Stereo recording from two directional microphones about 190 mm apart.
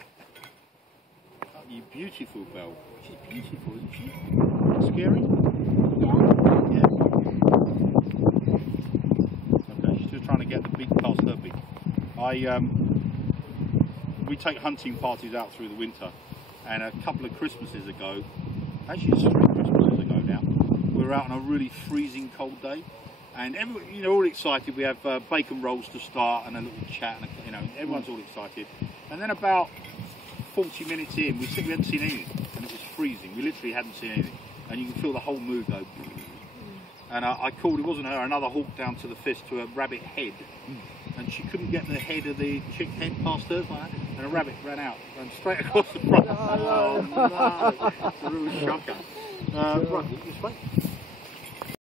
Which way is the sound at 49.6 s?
5° left (ahead or behind).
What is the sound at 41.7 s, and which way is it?
Speech, 5° left (ahead or behind).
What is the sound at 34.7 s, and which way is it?
Speech, 5° left (ahead or behind).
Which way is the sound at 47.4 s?
15° right (ahead or behind).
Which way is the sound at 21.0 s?
Centre (ahead or behind).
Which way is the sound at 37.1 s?
5° left (ahead or behind).